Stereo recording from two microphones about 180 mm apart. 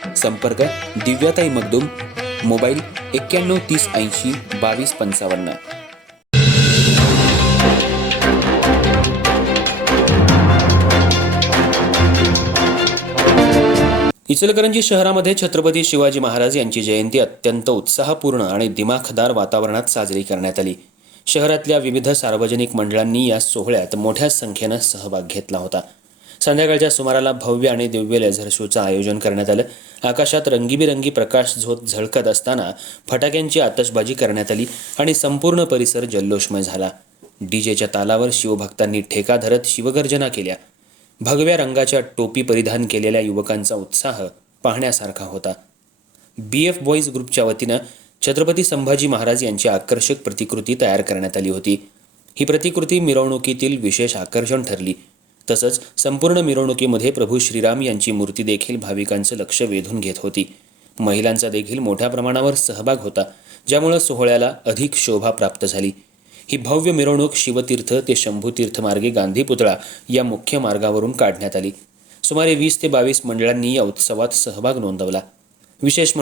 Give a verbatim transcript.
संपर्क दिव्याताई मगदूम, मोबाईल एक्क्याण्णव तीस ऐंशी बावीस पंचावन्न. इचलकरंजी शहरामध्ये छत्रपती शिवाजी महाराज यांची जयंती अत्यंत उत्साहपूर्ण आणि दिमाखदार वातावरणात साजरी करण्यात आली. शहरातल्या विविध सार्वजनिक मंडळांनी या सोहळ्यात मोठ्या संख्येनं सहभाग घेतला होता. संध्याकाळच्या सुमाराला भव्य आणि दिव्य लेझर शोचं आयोजन करण्यात आलं. आकाशात रंगीबिरंगी प्रकाश झोत झळकत असताना फटाक्यांची आतषबाजी करण्यात आली आणि संपूर्ण परिसर जल्लोषमय झाला. डीजेच्या तालावर शिवभक्तांनी ठेका धरत शिवगर्जना केल्या. भगव्या रंगाच्या टोपी परिधान केलेल्या युवकांचा उत्साह पाहण्यासारखा होता. बी एफ बॉईज ग्रुपच्या वतीनं छत्रपती संभाजी महाराज यांची आकर्षक प्रतिकृती तयार करण्यात आली होती. ही प्रतिकृती मिरवणुकीतील विशेष आकर्षण ठरली. तसंच संपूर्ण मिरवणुकीमध्ये प्रभू श्रीराम यांची मूर्ती देखील भाविकांचं लक्ष वेधून घेत होती. महिलांचा देखील मोठ्या प्रमाणावर सहभाग होता, ज्यामुळे सोहळ्याला अधिक शोभा प्राप्त झाली. ही भव्य मिरवणूक शिवतीर्थ ते शंभूतीर्थ मार्गे गांधी पुतळा या मुख्य मार्गावरून काढण्यात आली. सुमारे वीस ते बावीस मंडळांनी या उत्सवात सहभाग नोंदवला. विशेष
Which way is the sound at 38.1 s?
25° right (ahead or behind).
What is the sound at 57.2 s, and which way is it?
Speech, 30° right (ahead or behind).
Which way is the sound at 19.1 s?
30° right (ahead or behind).